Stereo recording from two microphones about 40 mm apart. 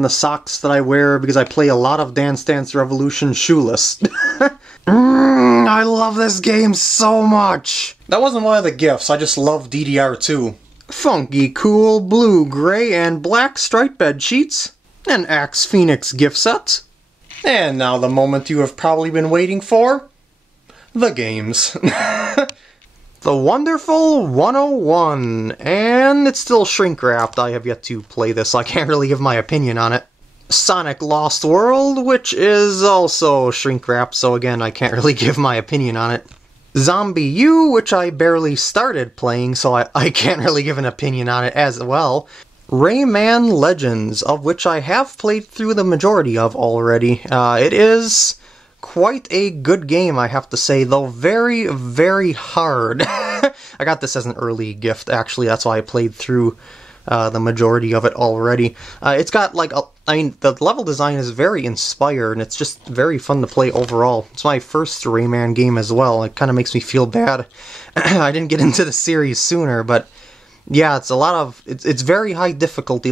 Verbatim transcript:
the socks that I wear because I play a lot of Dance Dance Revolution shoeless. mm, I love this game so much! That wasn't one of the gifts, I just love D D R two. Funky, cool, blue, gray, and black striped bed sheets. An Axe Phoenix gift set. And now the moment you have probably been waiting for. The games. The Wonderful one oh one, and it's still shrink-wrapped. I have yet to play this, so I can't really give my opinion on it. Sonic Lost World, which is also shrink-wrapped, so again, I can't really give my opinion on it. Zombie U, which I barely started playing, so I, I can't really give an opinion on it as well. Rayman Legends, of which I have played through the majority of already. Uh, it is quite a good game, I have to say, though very, very hard. I got this as an early gift, actually, that's why I played through uh, the majority of it already. Uh, it's got, like, a, I mean, the level design is very inspired, and it's just very fun to play overall. It's my first Rayman game as well. It kind of makes me feel bad. I didn't get into the series sooner, but yeah, it's a lot of, it's, it's very high difficulty.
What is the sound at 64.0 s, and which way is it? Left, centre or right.
Speech, centre.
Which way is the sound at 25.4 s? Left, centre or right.
Centre.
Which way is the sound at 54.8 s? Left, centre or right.
Centre.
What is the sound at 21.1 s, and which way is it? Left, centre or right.
Speech, centre.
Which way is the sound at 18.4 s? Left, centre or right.
Centre.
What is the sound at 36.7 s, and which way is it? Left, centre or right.
Speech, centre.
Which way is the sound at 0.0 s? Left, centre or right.
Centre.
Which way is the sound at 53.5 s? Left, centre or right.
Centre.